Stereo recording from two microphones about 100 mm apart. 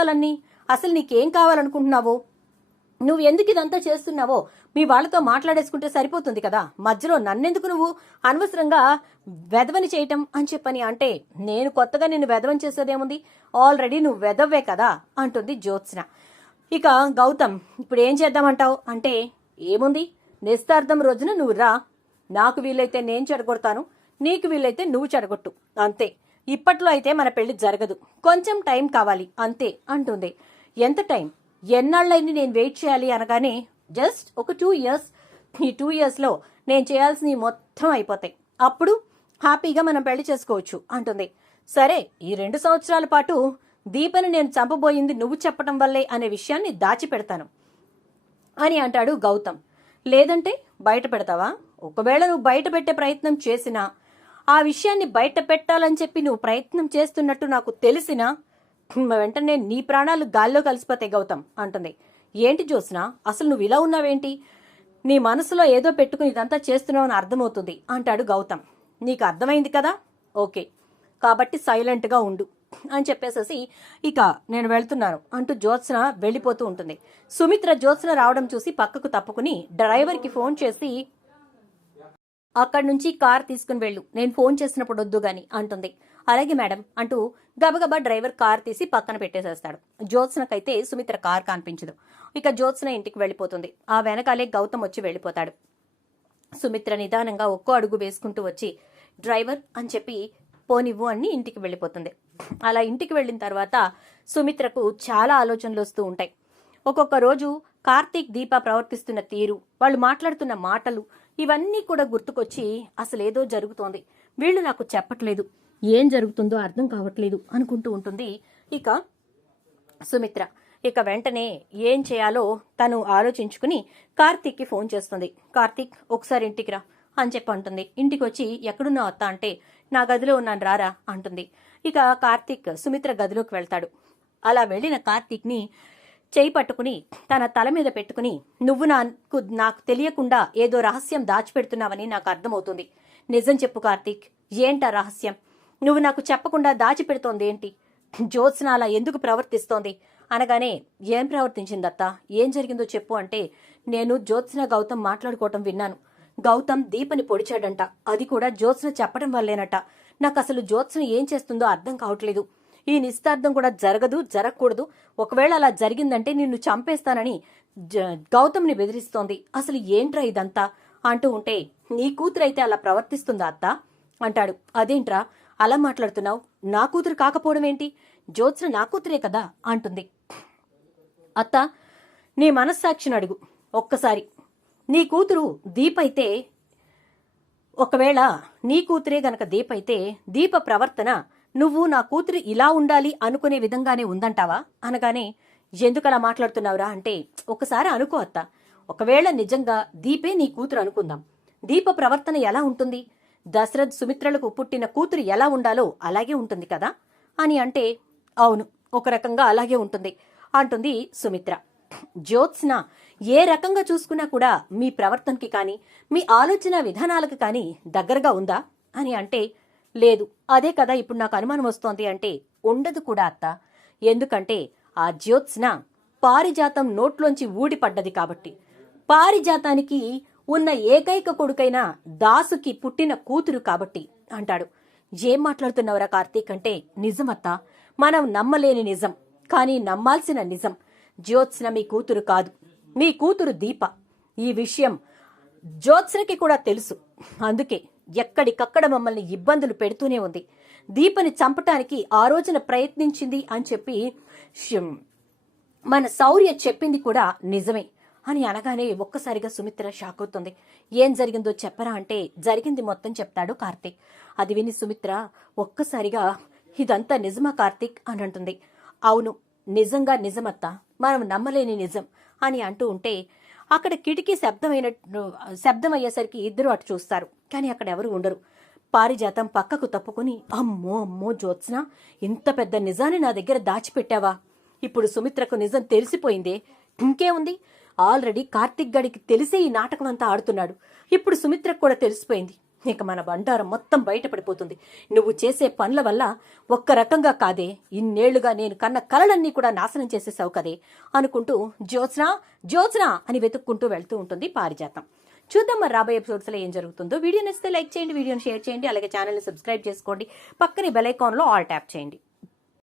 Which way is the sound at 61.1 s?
15° right (ahead or behind).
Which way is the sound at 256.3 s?
15° right (ahead or behind).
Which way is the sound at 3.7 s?
15° right (ahead or behind).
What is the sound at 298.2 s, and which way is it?
A woman's voice, 5° right (ahead or behind).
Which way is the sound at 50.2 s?
15° right (ahead or behind).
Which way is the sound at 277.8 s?
15° right (ahead or behind).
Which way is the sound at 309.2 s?
15° right (ahead or behind).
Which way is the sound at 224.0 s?
10° right (ahead or behind).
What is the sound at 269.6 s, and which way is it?
A woman's voice, 15° right (ahead or behind).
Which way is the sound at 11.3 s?
15° right (ahead or behind).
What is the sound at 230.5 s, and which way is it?
A woman's voice, 25° right (ahead or behind).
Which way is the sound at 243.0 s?
20° right (ahead or behind).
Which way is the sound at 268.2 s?
5° right (ahead or behind).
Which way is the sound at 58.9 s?
10° right (ahead or behind).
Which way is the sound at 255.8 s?
Centre (ahead or behind).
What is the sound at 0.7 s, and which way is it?
Speech, centre (ahead or behind).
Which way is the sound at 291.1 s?
5° right (ahead or behind).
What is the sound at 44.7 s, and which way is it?
A woman's voice, centre (ahead or behind).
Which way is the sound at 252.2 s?
10° right (ahead or behind).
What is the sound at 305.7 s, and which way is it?
A woman's voice, 10° left (ahead or behind).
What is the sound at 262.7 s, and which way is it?
A woman's voice, 15° right (ahead or behind).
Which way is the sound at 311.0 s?
15° left (ahead or behind).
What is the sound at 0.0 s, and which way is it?
A woman's voice, 15° right (ahead or behind).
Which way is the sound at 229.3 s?
15° right (ahead or behind).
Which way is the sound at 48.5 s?
Centre (ahead or behind).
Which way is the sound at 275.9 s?
15° right (ahead or behind).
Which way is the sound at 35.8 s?
15° right (ahead or behind).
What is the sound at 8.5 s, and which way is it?
A woman's voice, 10° left (ahead or behind).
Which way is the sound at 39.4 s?
10° right (ahead or behind).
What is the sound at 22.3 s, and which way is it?
A woman's voice, 15° right (ahead or behind).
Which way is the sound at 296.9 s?
5° right (ahead or behind).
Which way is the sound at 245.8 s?
Centre (ahead or behind).